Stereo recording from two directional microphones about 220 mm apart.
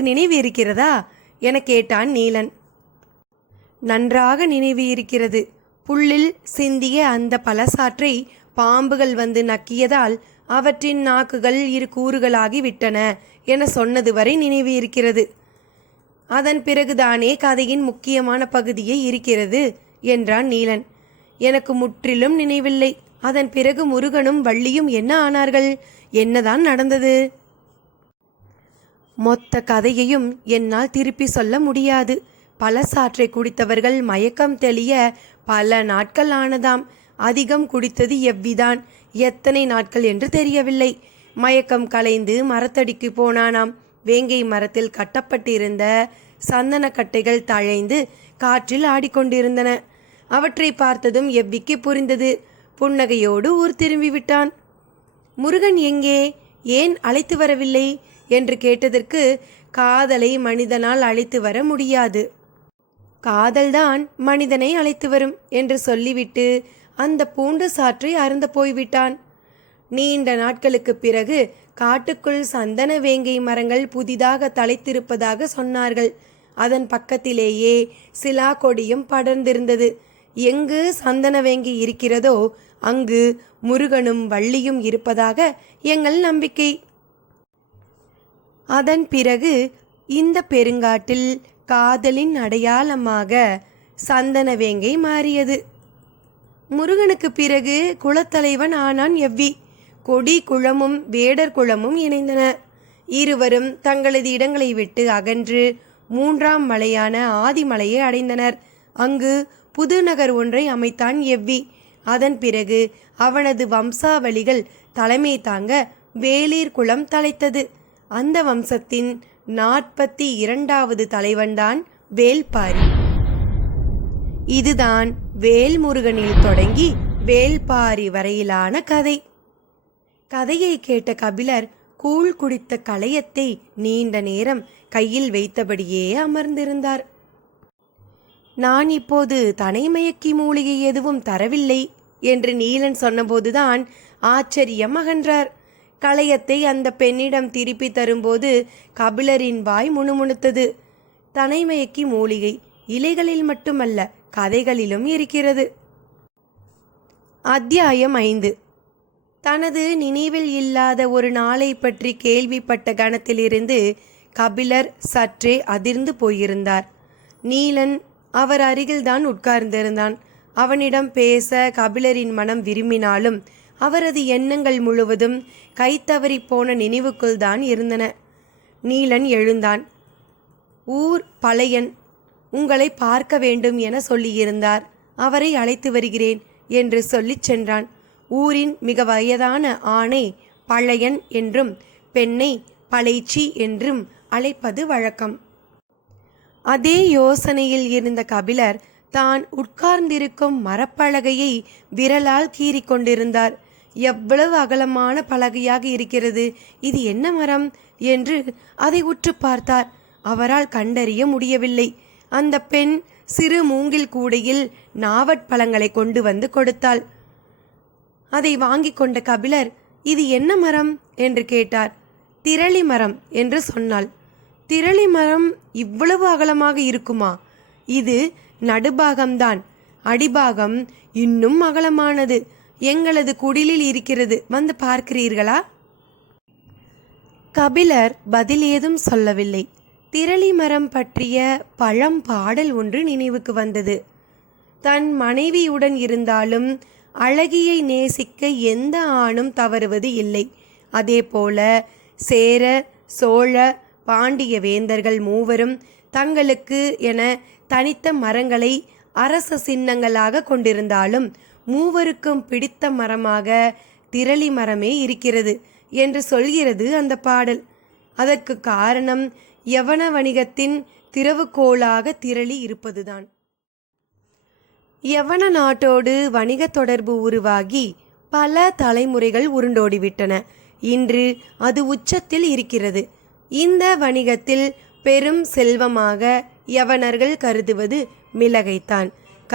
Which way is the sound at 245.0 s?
40° right (ahead or behind).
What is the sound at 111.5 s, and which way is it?
A woman's voice, 40° right (ahead or behind).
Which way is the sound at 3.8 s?
45° right (ahead or behind).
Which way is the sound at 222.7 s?
45° right (ahead or behind).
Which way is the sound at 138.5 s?
45° right (ahead or behind).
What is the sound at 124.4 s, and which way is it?
Speech, 45° right (ahead or behind).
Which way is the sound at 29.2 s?
45° right (ahead or behind).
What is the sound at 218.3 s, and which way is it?
Speech, 45° right (ahead or behind).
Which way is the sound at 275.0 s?
45° right (ahead or behind).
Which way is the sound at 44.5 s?
45° right (ahead or behind).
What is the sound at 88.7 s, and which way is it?
A woman's voice, 45° right (ahead or behind).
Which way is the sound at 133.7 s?
45° right (ahead or behind).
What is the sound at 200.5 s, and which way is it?
Speech, 45° right (ahead or behind).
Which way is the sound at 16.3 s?
40° right (ahead or behind).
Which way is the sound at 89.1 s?
45° right (ahead or behind).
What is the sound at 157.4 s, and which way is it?
A woman's voice, 45° right (ahead or behind).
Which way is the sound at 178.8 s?
45° right (ahead or behind).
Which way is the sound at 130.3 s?
45° right (ahead or behind).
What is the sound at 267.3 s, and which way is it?
A woman's voice, 45° right (ahead or behind).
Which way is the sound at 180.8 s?
40° right (ahead or behind).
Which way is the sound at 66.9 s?
40° right (ahead or behind).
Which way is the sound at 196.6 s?
45° right (ahead or behind).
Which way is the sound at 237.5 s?
45° right (ahead or behind).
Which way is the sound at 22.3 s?
40° right (ahead or behind).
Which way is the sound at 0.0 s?
45° right (ahead or behind).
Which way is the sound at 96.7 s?
45° right (ahead or behind).